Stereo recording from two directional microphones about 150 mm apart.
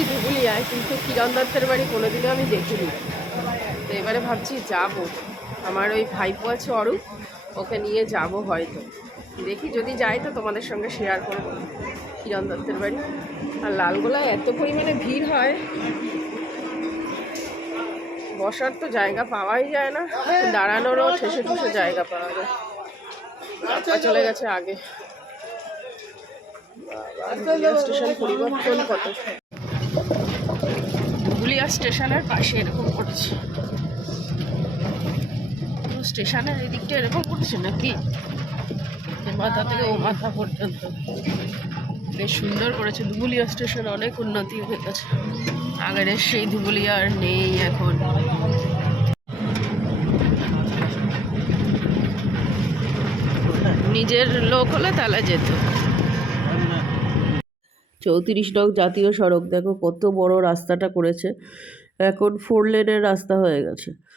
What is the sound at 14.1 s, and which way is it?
A woman's voice, 35° left (ahead or behind).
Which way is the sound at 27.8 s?
Centre (ahead or behind).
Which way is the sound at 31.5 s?
Centre (ahead or behind).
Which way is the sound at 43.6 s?
30° left (ahead or behind).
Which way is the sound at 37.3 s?
5° left (ahead or behind).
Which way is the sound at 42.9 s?
5° left (ahead or behind).